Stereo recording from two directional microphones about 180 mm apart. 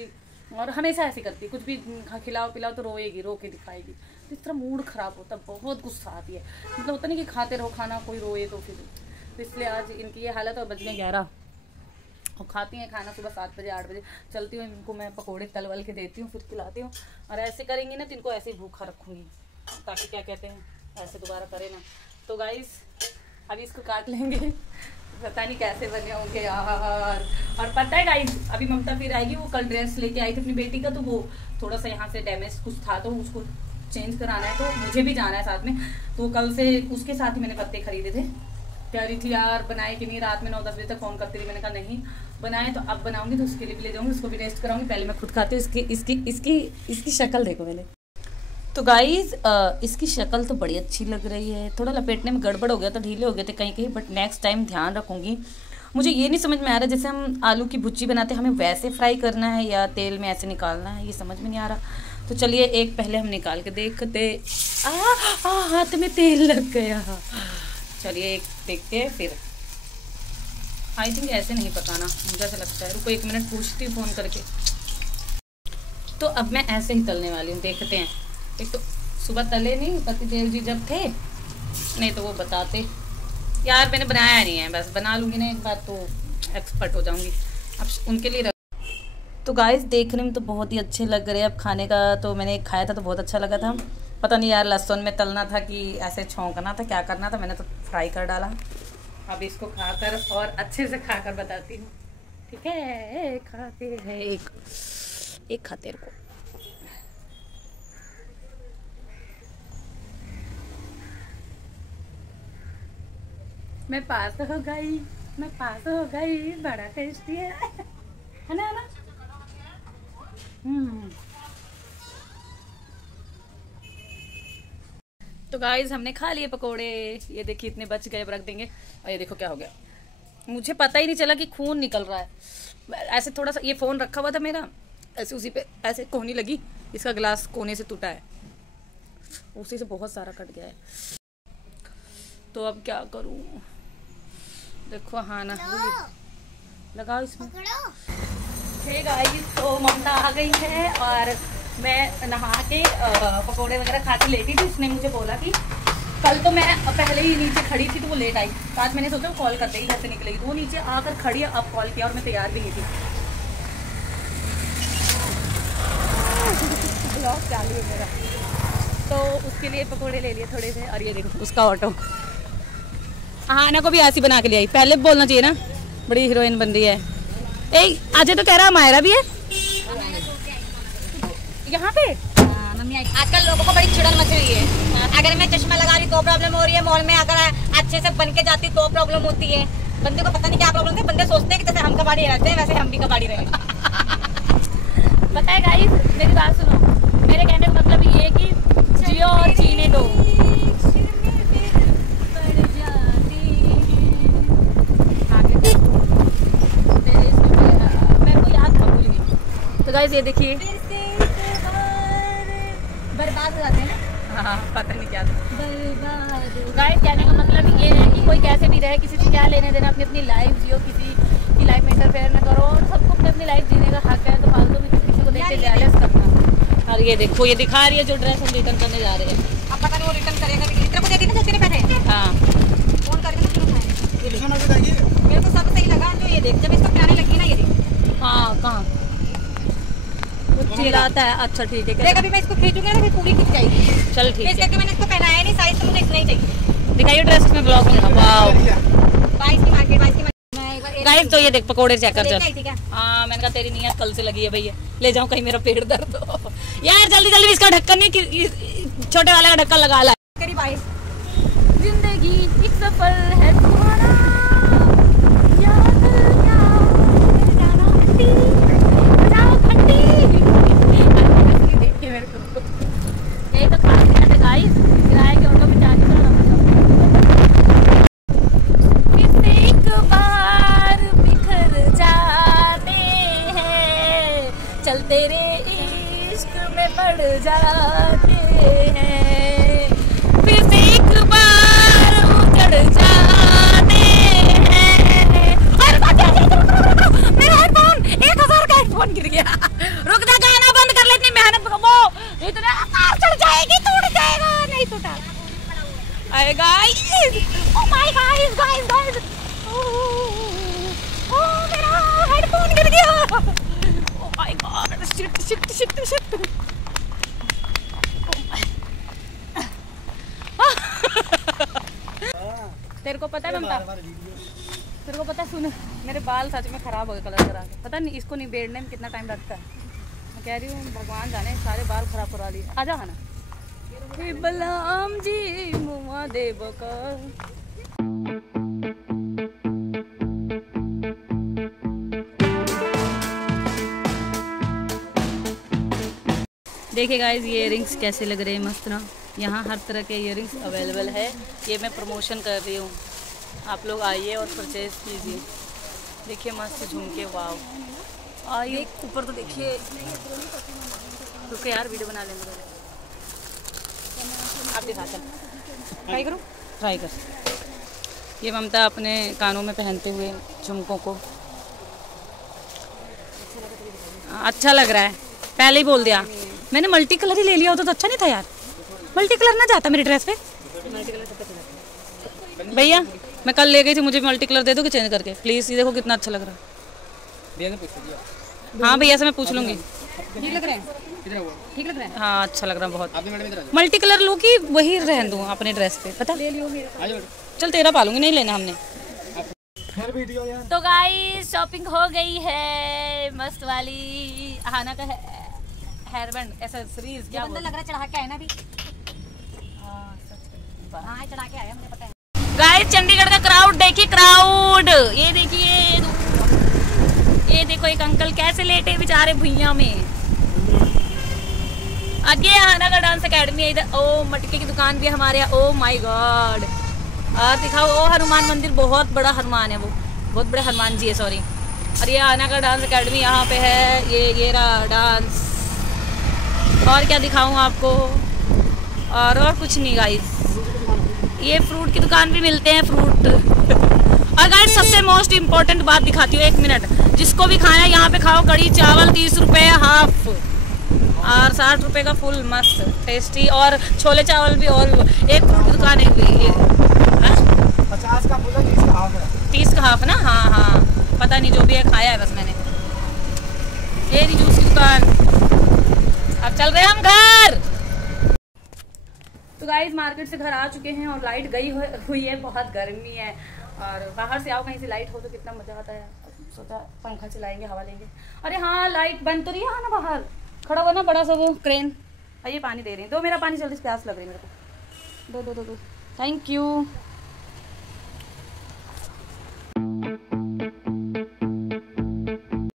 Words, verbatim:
और हमेशा ऐसे करती है, कुछ भी खिलाओ पिलाओ तो रोएगी, रो के दिखाएगी, तो इस तरह मूड खराब होता है, बहुत गुस्सा आती है। मतलब होता नहीं कि खाते रहो खाना, कोई रोए तो फिर, तो इसलिए आज इनकी ये हालत है। और बज गए ग्यारह और खाती हैं खाना सुबह सात बजे आठ बजे। चलती हूँ, इनको मैं पकौड़े तल वल के देती हूँ, फिर खिलाती हूँ। और ऐसे करेंगी ना तो इनको ऐसे ही भूखा रखूँगी, ताकि क्या कहते हैं ऐसे दोबारा करे ना। तो गाइस अभी इसको काट लेंगे, पता नहीं कैसे बने होंगे यार। और पता है गाइस अभी ममता फिर आएगी, वो कल ड्रेस लेके आई थी अपनी बेटी का, तो वो थोड़ा सा यहाँ से डैमेज कुछ था तो उसको चेंज कराना है, तो मुझे भी जाना है साथ में। तो कल से उसके साथ ही मैंने पत्ते खरीदे थे। कह रही थी यार बनाए कि नहीं, रात में नौ दस बजे तक फ़ोन करती रही। मैंने कहा नहीं बनाए, तो अब बनाऊंगी तो उसके लिए भी ले जाऊंगी, उसको भी टेस्ट कराऊंगी। पहले मैं खुद खाती हूँ। इसकी इसकी इसकी इसकी शक्ल देखो पहले। तो गाइज इसकी शक्ल तो बड़ी अच्छी लग रही है। थोड़ा लपेटने में गड़बड़ हो गया था, ढीले हो गए थे कहीं कहीं, बट नेक्स्ट टाइम ध्यान रखूंगी। मुझे ये नहीं समझ में आ रहा, जैसे हम आलू की भुज्जी बनाते हैं हमें वैसे फ्राई करना है या तेल में ऐसे निकालना है, ये समझ में नहीं आ रहा। तो चलिए एक पहले हम निकाल के देखते। आ, आ हाथ में तेल लग गया। चलिए एक देखते हैं फिर। आई थिंक ऐसे नहीं पकाना, मुझे ऐसा लगता है। रुको एक मिनट पूछती हूँ फ़ोन करके। तो अब मैं ऐसे ही तलने वाली हूँ, देखते हैं। एक तो सुबह तले नहीं, पतिदेव जी जब थे नहीं तो वो बताते। यार मैंने बनाया नहीं है, बस बना लूँगी ना एक बार तो एक्सपर्ट हो जाऊँगी। अब उनके लिए रख। तो गाइस देखने में तो बहुत ही अच्छे लग रहे हैं। अब खाने का तो मैंने खाया था तो बहुत अच्छा लगा था। पता नहीं यार लहसुन में तलना था कि ऐसे छौंकना था, क्या करना था, मैंने तो फ्राई कर डाला। अब इसको खाकर और अच्छे से खाकर बताती हूँ, ठीक है। खाते हैं एक एक खाते को। मैं पास हो गई, मैं पास हो गई। बड़ा टेस्टी है, है ना, है ना? हम्म। तो गाइस हमने खा लिए पकोड़े। ये देखिए इतने बच गए, रख देंगे। और ये देखो क्या हो गया, मुझे पता ही नहीं चला कि खून निकल रहा है। ऐसे थोड़ा सा ये फ़ोन रखा हुआ था मेरा, ऐसे उसी पे ऐसे कोहनी लगी, इसका गिलास कोने से टूटा है, उसी से बहुत सारा कट गया है। तो अब क्या करूं, देखो हाँ ना लगाओ इसमें। हे गाइस तो ममता आ गई है और मैं नहा के पकोड़े वगैरह खा के लेटी थी। उसने मुझे बोला कि कल तो मैं पहले ही नीचे खड़ी थी तो वो लेट आई, तो आज मैंने सोचा वो कॉल कर देगी, घर से निकलेगी। तो वो नीचे आकर खड़ी है, अब कॉल किया और मैं तैयार भी नहीं थी। ब्लॉग चालू है मेरा, तो उसके लिए पकोड़े ले लिए थोड़े से। और ये देखो उसका ऑटो, आना को भी ऐसी बना के ले आई। पहले बोलना चाहिए ना, बड़ी हीरोइन बन रही है। ए आज तो कह रहा मायरा भी है यहाँ पे। मम्मी आजकल लोगों को बड़ी चिड़न मच रही है। अगर मैं चश्मा लगा रही तो प्रॉब्लम हो रही है, मॉल में अगर अच्छे से बन के जाती तो प्रॉब्लम होती है। बंदे को पता नहीं क्या प्रॉब्लम है। बंदे सोचते हैं कि जैसे हम कबाड़ी रहते हैं वैसे हम भी कबाड़ी रहे। पता है गाइस मेरी बात सुनो, मेरे कहने का मतलब ये है कि जियो और जीने दो। मेरे को याद था भूल गई। तो गाइस ये देखिए बर्बाद हो जाते हैं ना। हाँ पता नहीं क्या बर्बाद। गाइस कहने का मतलब ये है कि कोई कैसे भी रहे, किसी से क्या लेने देना, अपनी अपनी लाइफ जियो, किसी की लाइफ में इंटरफेयर न करो। और सबको अपनी अपनी लाइफ जीने का हक है, तो फालतू में किसी को देख के जेलस करना। और ये देखो ये दिखा रही है जो ड्रेस हम रिटर्न करने जा रहे हैं। अब पता नहीं वो रिटर्न करेगा कि इतना को दे दी ना सस्ते पैसे। हाँ फोन करके ना शुरू खाएं। मेरे को सब सही लगा जो ये देख, जब इसको प्यारी लगी ना ये देख। हाँ कहाँ चिल्लाता है। अच्छा ठीक है, देख अभी मैं इसको खींचूंगी ना फिर पूरी खींच जाएगी। चल ठीक है। इसके मैंने इसको पहनाया नहीं, साइज तो मुझे इतना ही चाहिए। दिखाइए ड्रेस में ब्लॉग में। वाओ बाईस की मार्केट, बाईस की गाइस तो ये देख पकोड़े चेक कर चल। हाँ मैंने कहा तेरी नीयत कल से लगी है भैया, ले जाऊं कहीं मेरा पेट दर्द हो। यार जल्दी जल्दी इसका ढक्कन नहीं, छोटे वाले का ढक्कन लगा ला। जिंदगी एक सफर है तुम्हारा, यही तो खास बात है गाइस, किराए के ऑटो में जाके फिर एक बार बिखर जाने हैं, चल तेरे इश्क में पड़ जाते हैं, फिर से एक बार उजड़ जाने हैं। मेरा हेडफोन, एक हजार का हेडफोन गिर गया। रुक जा, गाना बंद कर ले, इतनी मेहनत वो इतना कार चढ़ जाएगी, टूट जाएगा। नहीं टूटा। अरे guys, oh my guys guys guys, ओह मेरा हेडफोन गिर गया। Oh my God, shit shit shit shit. तेरे को पता है ममता, तेरे को पता है, सुन मेरे बाल सच में खराब हो गए कलर करा के, पता नहीं इसको निबेड़ने में कितना टाइम लगता है। मैं कह रही हूँ भगवान जाने, सारे बाल खराब करवा लिए। आजा है ना बलराम जी मुआ देव का। देखिए गाइस ये इयररिंग्स कैसे लग रहे हैं, मस्त ना। यहाँ हर तरह के इयररिंग्स अवेलेबल है, ये मैं प्रमोशन कर रही हूँ, आप लोग आइए और परचेज कीजिए। देखिए मस्त झुमके, वाव। आइए ऊपर तो देखिए, रुके यार वीडियो बना लेंगे, आप दिखा चल, ट्राई करो, ट्राई कर। ये ममता अपने कानों में पहनते हुए झुमकों को, अच्छा लग रहा है, पहले ही बोल दिया मैंने, मल्टी कलर ही ले लिया होता तो अच्छा नहीं था यार, मल्टी कलर ना जाता मेरी ड्रेस पे। भैया मैं कल ले गई थी, मुझे मल्टी कलर दे दो कि चेंज करके प्लीज़। ये देखो कितना अच्छा लग रहा है। हाँ भैया से मैं पूछ लूँगी, ठीक लग रहे हैं, ठीक लग रहा है। हाँ अच्छा लग रहा है बहुत। मल्टी कलर लूँ कि वही रहने दूँ अपने ड्रेस पे, पता ले लियो मेरा। चल तेरा पालूंगी, नहीं लेना हमने। तो गाइस शॉपिंग हो गई है मस्त वाली। आना का हेयर बैंड, एक्सेसरीज, क्या लग रहा है चढ़ा के आए ना अभी। हाँ चढ़ा के आया, मुझे पता है। गाइस चंडीगढ़ का क्राउड देखिए, क्राउड ये देखिए, ये देखो एक अंकल कैसे लेटे बेचारे भुइयां में। आगे आना का डांस एकेडमी है इधर। ओ मटके की दुकान भी है हमारे यहाँ। ओ माय गॉड, और दिखाओ ओ हनुमान मंदिर, बहुत बड़ा हनुमान है वो, बहुत बड़े हनुमान जी है, सॉरी। और ये आना का डांस एकेडमी यहाँ पे है, ये ये रहा डांस। और क्या दिखाऊँ आपको, और और कुछ नहीं गाइस। ये फ्रूट की दुकान भी मिलते हैं, फ्रूट। और गाइस सबसे मोस्ट इम्पोर्टेंट बात दिखाती हूँ, एक मिनट। जिसको भी खाना है यहाँ पे खाओ, कड़ी चावल तीस रुपये हाफ और साठ रुपए का फुल, मस्त टेस्टी। और छोले चावल भी, और एक फ्रूट की दुकान है ये पचास का फुल, तीस का हाफ है, तीस का हाफ ना। हाँ हाँ पता नहीं, जो भी है खाया है बस मैंने। ये रही जूस की दुकान। अब चल रहे हम घर। तो गाइस मार्केट से घर आ चुके हैं और लाइट गई हुई है, बहुत गर्मी है। और बाहर से आओ कहीं से लाइट हो तो कितना मजा आता है। सोचा पंखा चलाएंगे, हवा लेंगे। अरे हाँ लाइट बंद तो रही है ना, बाहर खड़ा हुआ ना बड़ा सा वो क्रेन। ये पानी दे रहे हैं, दो मेरा पानी जल्दी, प्यास लग रही है मेरे को। दो दो दो दो, थैंक यू।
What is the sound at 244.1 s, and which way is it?
Speech, 10° left (ahead or behind).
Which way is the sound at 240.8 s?
15° left (ahead or behind).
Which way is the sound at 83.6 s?
5° right (ahead or behind).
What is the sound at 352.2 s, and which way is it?
Speech, 5° left (ahead or behind).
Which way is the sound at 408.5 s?
10° right (ahead or behind).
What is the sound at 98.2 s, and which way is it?
A woman's voice, 15° left (ahead or behind).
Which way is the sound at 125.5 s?
Centre (ahead or behind).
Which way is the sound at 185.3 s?
15° right (ahead or behind).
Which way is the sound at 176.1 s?
20° left (ahead or behind).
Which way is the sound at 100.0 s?
5° right (ahead or behind).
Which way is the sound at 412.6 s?
Centre (ahead or behind).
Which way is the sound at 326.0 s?
10° right (ahead or behind).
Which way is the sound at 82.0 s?
5° right (ahead or behind).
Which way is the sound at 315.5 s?
5° right (ahead or behind).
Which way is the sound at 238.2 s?
25° left (ahead or behind).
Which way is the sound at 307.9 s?
Centre (ahead or behind).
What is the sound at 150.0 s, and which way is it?
Speech, 10° right (ahead or behind).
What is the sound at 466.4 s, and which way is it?
Speech, centre (ahead or behind).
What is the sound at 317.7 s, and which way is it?
Run, centre (ahead or behind).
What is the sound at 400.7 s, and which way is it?
A woman's voice, 5° right (ahead or behind).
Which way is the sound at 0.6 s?
10° right (ahead or behind).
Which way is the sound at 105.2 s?
Centre (ahead or behind).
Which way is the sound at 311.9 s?
Centre (ahead or behind).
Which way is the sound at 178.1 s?
10° left (ahead or behind).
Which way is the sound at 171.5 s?
25° left (ahead or behind).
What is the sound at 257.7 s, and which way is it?
Speech, 20° left (ahead or behind).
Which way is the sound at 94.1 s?
5° right (ahead or behind).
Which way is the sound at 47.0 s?
20° left (ahead or behind).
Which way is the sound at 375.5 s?
5° right (ahead or behind).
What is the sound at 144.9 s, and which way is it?
Speech, 5° left (ahead or behind).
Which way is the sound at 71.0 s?
Centre (ahead or behind).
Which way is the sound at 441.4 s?
5° left (ahead or behind).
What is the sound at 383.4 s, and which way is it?
A man's voice, 5° right (ahead or behind).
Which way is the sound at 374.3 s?
10° right (ahead or behind).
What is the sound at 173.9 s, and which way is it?
Speech, 25° left (ahead or behind).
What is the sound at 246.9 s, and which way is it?
Speech, 5° left (ahead or behind).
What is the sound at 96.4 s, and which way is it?
Speech, centre (ahead or behind).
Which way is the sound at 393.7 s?
10° right (ahead or behind).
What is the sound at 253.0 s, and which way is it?
Speech, 20° left (ahead or behind).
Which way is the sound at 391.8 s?
15° right (ahead or behind).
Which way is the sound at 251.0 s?
10° left (ahead or behind).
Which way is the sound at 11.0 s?
30° right (ahead or behind).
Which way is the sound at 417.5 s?
5° left (ahead or behind).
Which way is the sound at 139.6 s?
15° left (ahead or behind).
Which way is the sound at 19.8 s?
25° right (ahead or behind).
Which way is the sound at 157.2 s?
15° right (ahead or behind).